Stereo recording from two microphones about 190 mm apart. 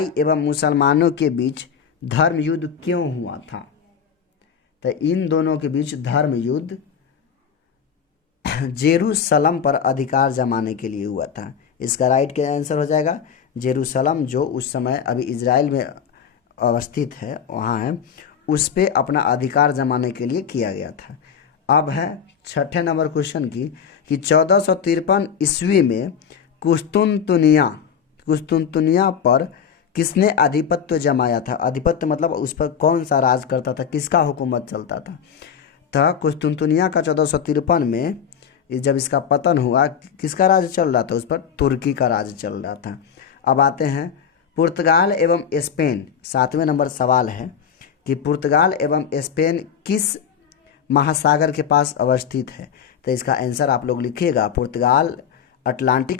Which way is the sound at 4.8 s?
70° left (ahead or behind).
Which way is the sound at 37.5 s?
50° left (ahead or behind).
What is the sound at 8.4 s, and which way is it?
Speech, 60° left (ahead or behind).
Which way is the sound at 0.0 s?
55° left (ahead or behind).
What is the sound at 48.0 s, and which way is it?
Speech, 60° left (ahead or behind).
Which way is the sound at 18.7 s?
50° left (ahead or behind).